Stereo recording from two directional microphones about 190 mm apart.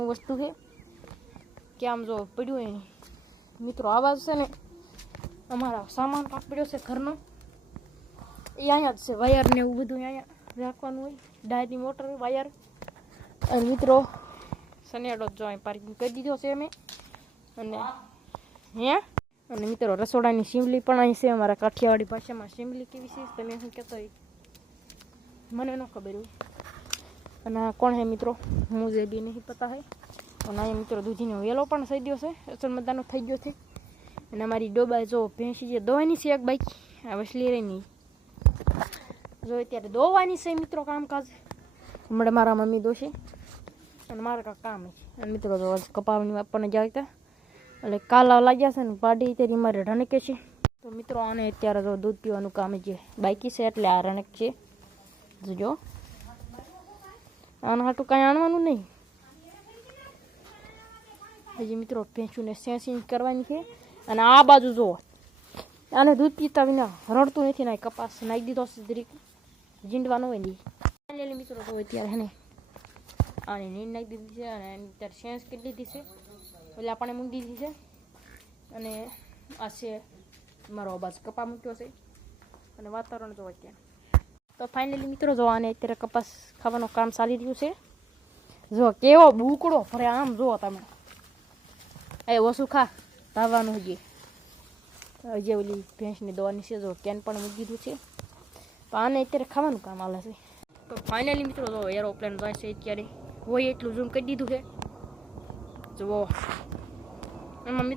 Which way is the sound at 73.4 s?
5° left (ahead or behind).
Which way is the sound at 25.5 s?
5° left (ahead or behind).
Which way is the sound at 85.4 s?
5° left (ahead or behind).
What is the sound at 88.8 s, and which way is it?
Speech, 5° right (ahead or behind).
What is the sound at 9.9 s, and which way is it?
Speech, centre (ahead or behind).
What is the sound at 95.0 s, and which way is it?
Speech, 10° right (ahead or behind).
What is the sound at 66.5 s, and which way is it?
Speech, 10° right (ahead or behind).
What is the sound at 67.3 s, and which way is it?
A woman's voice, centre (ahead or behind).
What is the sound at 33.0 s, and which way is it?
Speech, 15° left (ahead or behind).